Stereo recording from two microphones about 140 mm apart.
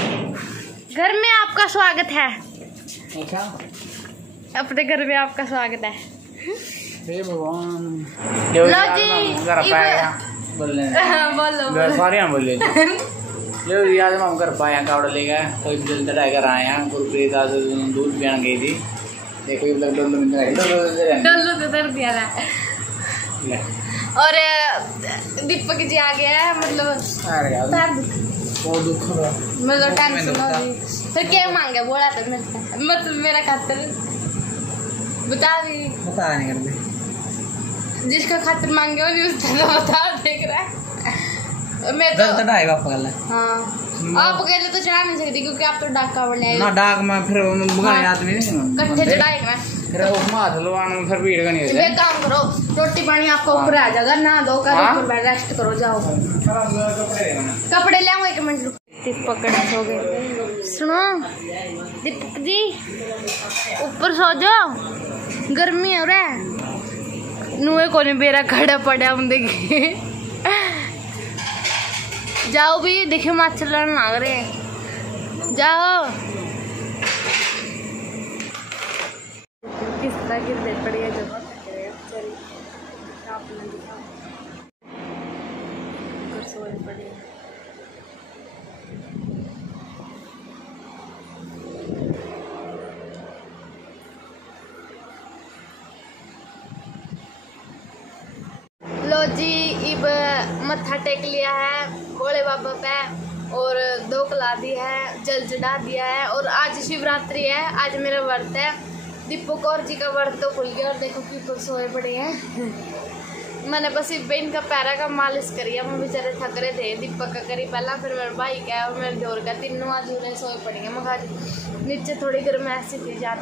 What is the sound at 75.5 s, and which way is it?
A woman's voice, 30° left (ahead or behind).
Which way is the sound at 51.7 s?
30° left (ahead or behind).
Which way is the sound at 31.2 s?
25° left (ahead or behind).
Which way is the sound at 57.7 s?
20° left (ahead or behind).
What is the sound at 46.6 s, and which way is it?
Speech, 5° left (ahead or behind).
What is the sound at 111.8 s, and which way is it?
A woman's voice, 25° left (ahead or behind).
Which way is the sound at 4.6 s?
15° left (ahead or behind).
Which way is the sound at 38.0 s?
30° left (ahead or behind).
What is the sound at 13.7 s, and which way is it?
A man's voice, 15° right (ahead or behind).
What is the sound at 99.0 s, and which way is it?
Vehicle, 10° left (ahead or behind).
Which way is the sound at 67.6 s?
15° left (ahead or behind).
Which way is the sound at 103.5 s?
10° left (ahead or behind).